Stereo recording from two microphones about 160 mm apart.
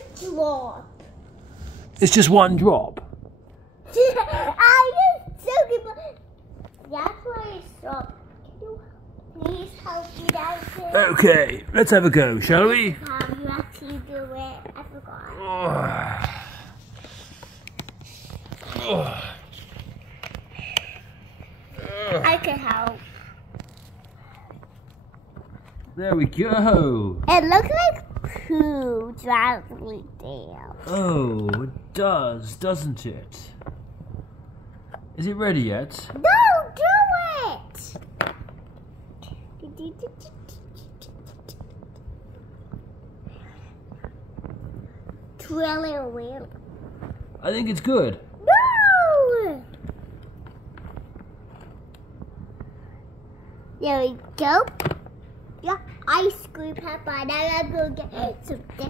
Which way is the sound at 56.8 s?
15° right (ahead or behind).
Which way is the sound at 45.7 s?
20° left (ahead or behind).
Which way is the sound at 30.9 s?
20° left (ahead or behind).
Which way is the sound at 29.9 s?
5° left (ahead or behind).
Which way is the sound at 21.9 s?
20° left (ahead or behind).